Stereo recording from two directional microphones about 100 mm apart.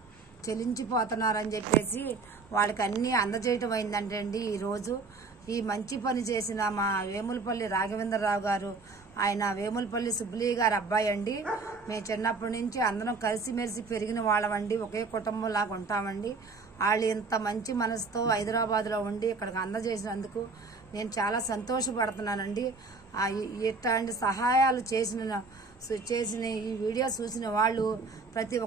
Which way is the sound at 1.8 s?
20° left (ahead or behind).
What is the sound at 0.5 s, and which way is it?
A woman's voice, 35° left (ahead or behind).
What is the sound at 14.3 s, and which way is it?
A woman's voice, 30° left (ahead or behind).